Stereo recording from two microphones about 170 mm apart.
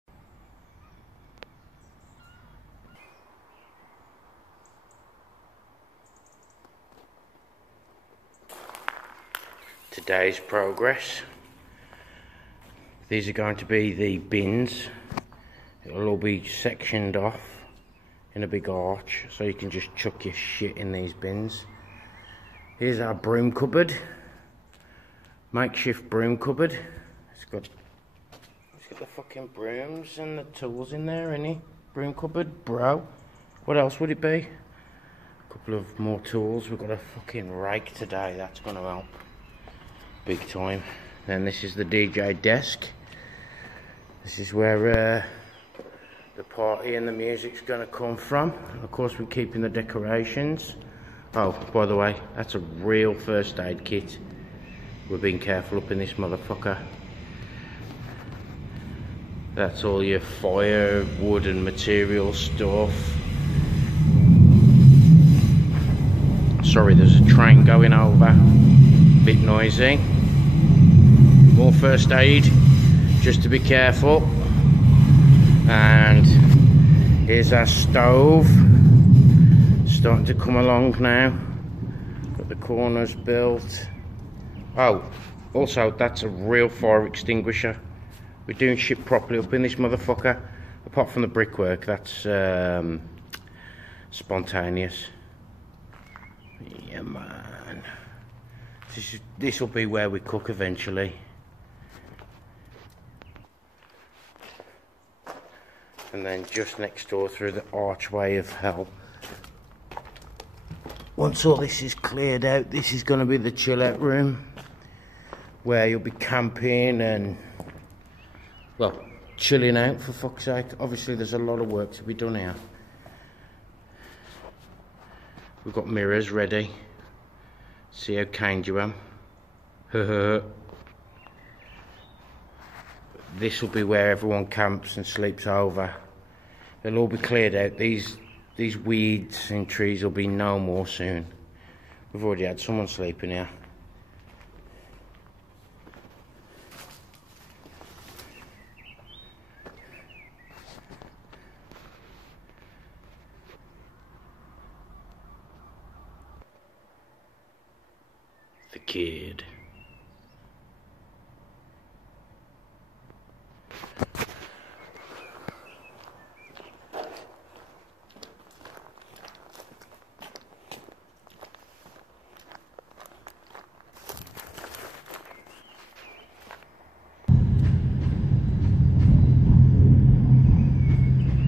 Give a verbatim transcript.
Today's progress. These are going to be the bins. It'll all be sectioned off in a big arch, so you can just chuck your shit in these bins. Here's our broom cupboard. Makeshift broom cupboard. It's got, it's got the fucking brooms and the tools in there, innit? Broom cupboard, bro. What else would it be? A couple of more tools. We've got a fucking rake today, that's gonna help. Big time. Then this is the D J desk. This is where uh, the party and the music's gonna come from. And of course we're keeping the decorations. Oh, by the way, that's a real first aid kit. We're being careful up in this motherfucker. That's all your firewood and material stuff. Sorry, there's a train going over. Bit noisy. More first aid, just to be careful. And here's our stove. Starting to come along now. Got the corners built. Oh, also that's a real fire extinguisher. We're doing shit properly up in this motherfucker. Apart from the brickwork, that's um, spontaneous. Yeah, man. This, this will be where we cook eventually. And then just next door through the archway of hell. Once all this is cleared out, this is going to be the chill out room. Where you'll be camping and, well, chilling out for fuck's sake. Obviously there's a lot of work to be done here. We've got mirrors ready. See how kind you am. This will be where everyone camps and sleeps over. It'll all be cleared out. These these weeds and trees will be no more soon. We've already had someone sleeping here. The kid.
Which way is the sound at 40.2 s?
5° left (ahead or behind).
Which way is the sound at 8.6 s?
Centre (ahead or behind).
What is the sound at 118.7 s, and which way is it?
Speech, 30° left (ahead or behind).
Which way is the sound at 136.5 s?
10° left (ahead or behind).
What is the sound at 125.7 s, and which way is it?
Speech, 5° left (ahead or behind).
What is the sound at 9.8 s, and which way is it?
Speech, centre (ahead or behind).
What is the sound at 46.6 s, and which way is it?
Speech, 15° left (ahead or behind).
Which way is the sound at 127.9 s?
5° left (ahead or behind).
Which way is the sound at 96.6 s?
10° left (ahead or behind).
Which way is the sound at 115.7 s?
15° left (ahead or behind).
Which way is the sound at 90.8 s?
10° left (ahead or behind).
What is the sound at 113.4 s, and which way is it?
Speech, 20° left (ahead or behind).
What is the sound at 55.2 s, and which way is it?
Speech, 10° left (ahead or behind).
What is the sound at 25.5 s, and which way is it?
A man's voice, 10° left (ahead or behind).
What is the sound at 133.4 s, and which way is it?
Speech, 5° left (ahead or behind).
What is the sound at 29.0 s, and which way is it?
Speech, 10° left (ahead or behind).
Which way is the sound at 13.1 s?
Centre (ahead or behind).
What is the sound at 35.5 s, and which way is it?
Speech, 10° left (ahead or behind).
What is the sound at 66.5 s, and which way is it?
Speech, centre (ahead or behind).